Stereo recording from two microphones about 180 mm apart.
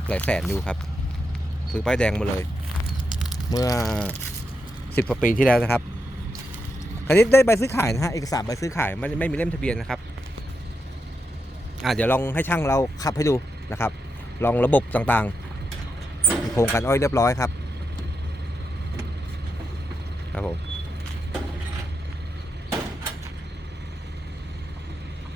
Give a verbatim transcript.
หลายแสนอยู่ครับซื้อป้ายแดงมาเลยเมื่อสิบกว่าปีที่แล้วนะครับคันนี้ได้ใบซื้อขายนะฮะเอกสารใบซื้อขายไม่ไม่มีเล่มทะเบียนนะครับอ่ะเดี๋ยวลองให้ช่างเราขับให้ดูนะครับลองระบบต่างๆโครงกันอ้อยเรียบร้อยครับครับผม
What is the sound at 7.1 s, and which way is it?
Speech, 15° left (ahead or behind).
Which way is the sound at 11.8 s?
5° left (ahead or behind).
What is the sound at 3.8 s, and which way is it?
Speech, 5° left (ahead or behind).